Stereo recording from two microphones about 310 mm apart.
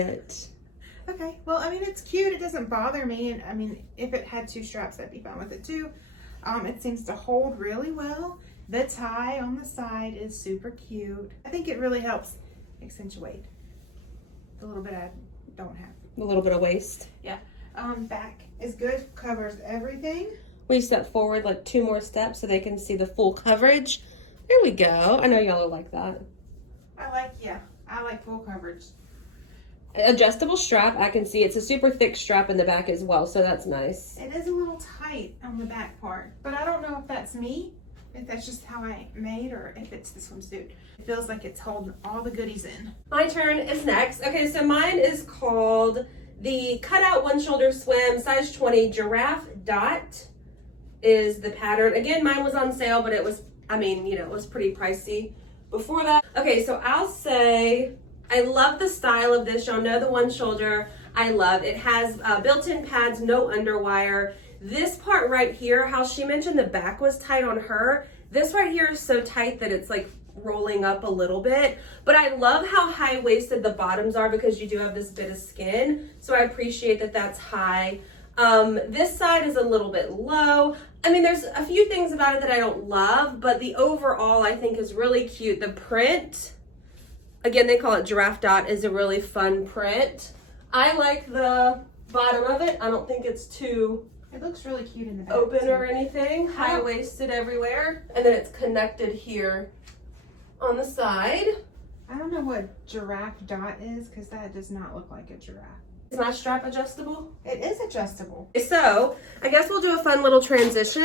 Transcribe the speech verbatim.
it. Okay, well, I mean, it's cute. It doesn't bother me. And I mean, if it had two straps, I'd be fine with it too. Um, it seems to hold really well. The tie on the side is super cute. I think it really helps accentuate the little bit I don't have. A little bit of waist. Yeah. Um, back is good. Covers everything. We step forward like two more steps so they can see the full coverage. There we go. I know y'all are like that. I like, yeah, I like full coverage. Adjustable strap. I can see it's a super thick strap in the back as well, so that's nice. It is a little tight on the back part, but I don't know if that's me, if that's just how I made, or if it's the swimsuit. It feels like it's holding all the goodies in. My turn is next. Okay, so mine is called the Cutout One Shoulder Swim, size twenty, Giraffe Dot is the pattern. Again, mine was on sale, but it was, I mean, you know, it was pretty pricey before that. Okay, so I'll say, I love the style of this. Y'all know the one shoulder I love. It has uh, built-in pads, no underwire. This part right here, how she mentioned the back was tight on her, this right here is so tight that it's like rolling up a little bit. But I love how high-waisted the bottoms are because you do have this bit of skin. So I appreciate that that's high. Um, this side is a little bit low. I mean, there's a few things about it that I don't love, but the overall I think is really cute. The print, again, they call it Giraffe Dot, is a really fun print. I like the bottom of it. I don't think it's too It looks really cute in the back open too. Or anything. High-waisted everywhere. And then it's connected here on the side. I don't know what Giraffe Dot is because that does not look like a giraffe. Is my strap adjustable? It is adjustable. So, I guess we'll do a fun little transition.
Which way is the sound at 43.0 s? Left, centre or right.
Centre.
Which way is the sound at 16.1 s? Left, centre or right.
Centre.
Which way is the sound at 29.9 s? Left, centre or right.
Centre.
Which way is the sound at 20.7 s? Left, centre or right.
Centre.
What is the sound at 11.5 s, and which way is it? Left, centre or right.
A woman's voice, centre.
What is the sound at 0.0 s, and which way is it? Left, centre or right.
A woman's voice, centre.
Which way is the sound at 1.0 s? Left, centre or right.
Centre.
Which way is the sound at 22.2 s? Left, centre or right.
Centre.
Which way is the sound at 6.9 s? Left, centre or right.
Centre.